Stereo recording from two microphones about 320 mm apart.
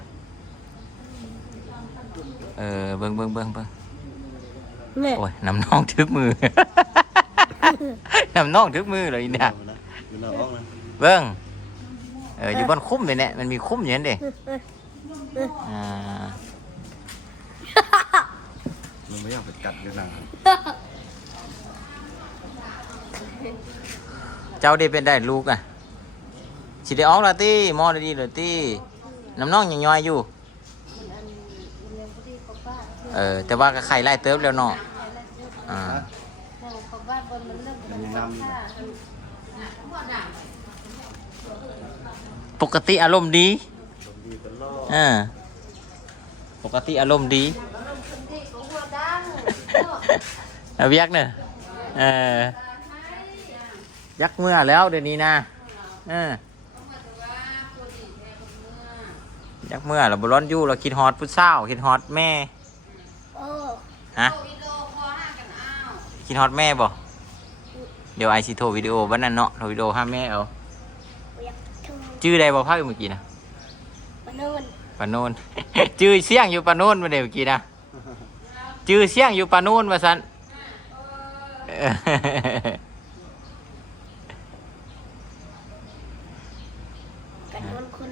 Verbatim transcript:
เออเบิ่งเบิ่งเบิ่งเบิ่งโอ้ยน้ำน่องทึบมือน้ำน่องทึบมือเลยเนี่ยเบิ่งเอออยู่บนคุ้มเลยเนี่ยมันมีคุ้มอย่างนั้นดิอ่ามันไม่อยากไปกัดกันนะเจ้าได้เป็นได้ลูกอ่ะสิได้ออกละตี้มอได้ดีเลยตี้น้ำน่องยังย่อยอยู่เออแต่ว่าก็ไข่ไล่เติบแล้วเนาะอ่าปกติอารมณ์ดีอ่าปกติอารมณ์ดีเอาเวียกเนี่ยเออยักเมื่อแล้วเดี๋ยวนี้นะเออยักเมื่อเราบร้อนยู่เราคิดฮอตพุทธเศร้าคิดฮอตแม่ฮะคิดฮอตแม่บ่เดี๋ยวไอซีโทรวิดีโอบ้านนั้นเนาะโทรวิดีโอห้าแม่เอาชื่อใดบ่พักอยู่เมื่อกี้นะปานโนนปานโนนชื่อเสี่ยงอยู่ปานโนนมาเดี๋ยวเมื่อกี้นะชื่อเสี่ยงอยู่ปานโนนมาสัน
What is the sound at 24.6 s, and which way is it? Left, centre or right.
Speech, centre.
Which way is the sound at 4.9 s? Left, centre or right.
Centre.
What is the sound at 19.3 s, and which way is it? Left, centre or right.
Speech, left.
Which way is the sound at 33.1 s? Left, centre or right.
Centre.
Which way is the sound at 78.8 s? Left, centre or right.
Centre.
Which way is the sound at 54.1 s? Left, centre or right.
Centre.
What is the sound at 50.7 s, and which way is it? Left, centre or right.
A man's voice, centre.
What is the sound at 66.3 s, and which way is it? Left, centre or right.
Speech, centre.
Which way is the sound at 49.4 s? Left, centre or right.
Centre.